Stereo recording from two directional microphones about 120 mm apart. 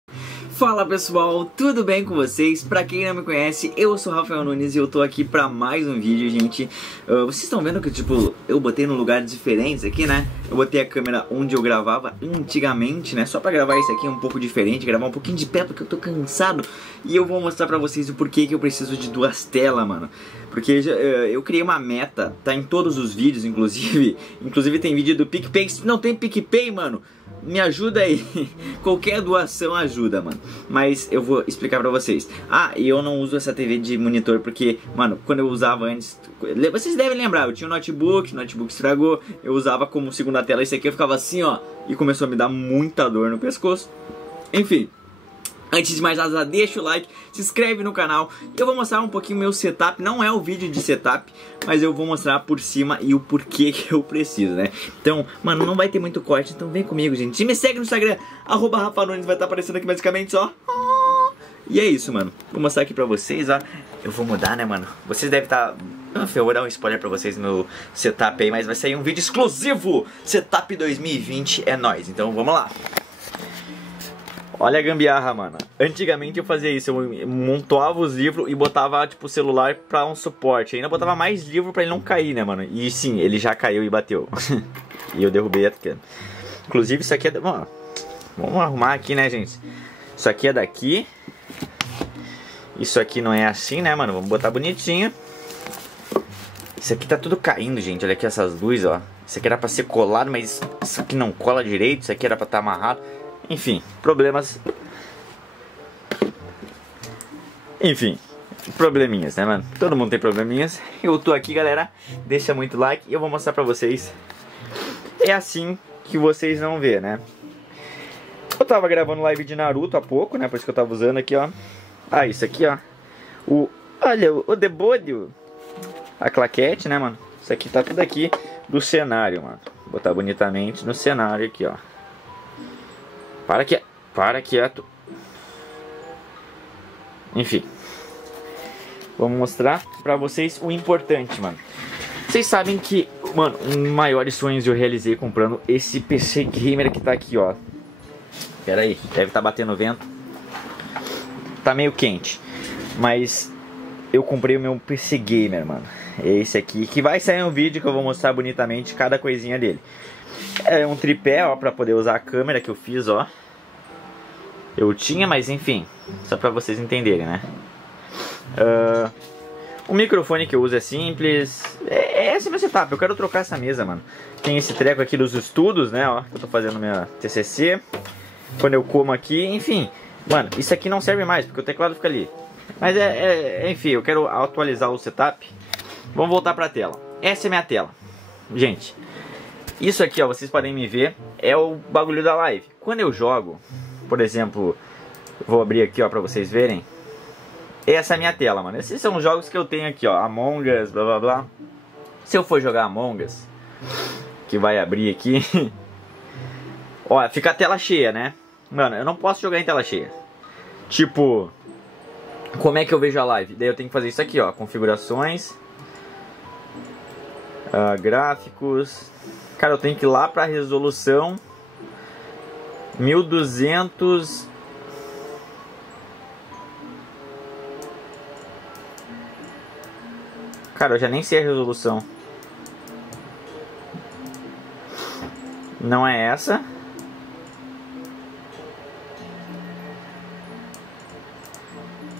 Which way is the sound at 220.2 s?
25° left (ahead or behind).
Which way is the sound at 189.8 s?
5° left (ahead or behind).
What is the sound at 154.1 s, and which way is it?
Speech, 10° left (ahead or behind).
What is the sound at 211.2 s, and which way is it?
Speech, 10° left (ahead or behind).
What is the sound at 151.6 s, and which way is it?
Speech, 10° left (ahead or behind).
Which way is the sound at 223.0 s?
25° left (ahead or behind).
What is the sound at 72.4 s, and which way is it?
Speech, 25° right (ahead or behind).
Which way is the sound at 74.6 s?
5° left (ahead or behind).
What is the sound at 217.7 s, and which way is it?
Speech, 20° left (ahead or behind).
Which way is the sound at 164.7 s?
10° left (ahead or behind).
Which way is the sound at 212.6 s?
15° left (ahead or behind).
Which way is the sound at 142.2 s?
5° right (ahead or behind).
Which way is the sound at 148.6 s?
40° left (ahead or behind).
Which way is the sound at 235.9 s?
20° left (ahead or behind).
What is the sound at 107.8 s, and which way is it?
Speech, 5° left (ahead or behind).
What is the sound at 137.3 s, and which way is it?
Speech, 15° left (ahead or behind).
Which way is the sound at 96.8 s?
5° left (ahead or behind).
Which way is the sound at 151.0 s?
30° left (ahead or behind).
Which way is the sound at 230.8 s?
25° left (ahead or behind).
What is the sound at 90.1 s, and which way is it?
Speech, 20° left (ahead or behind).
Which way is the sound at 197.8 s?
20° left (ahead or behind).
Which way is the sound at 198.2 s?
15° left (ahead or behind).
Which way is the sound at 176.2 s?
15° left (ahead or behind).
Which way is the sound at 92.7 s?
10° left (ahead or behind).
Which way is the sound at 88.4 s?
5° left (ahead or behind).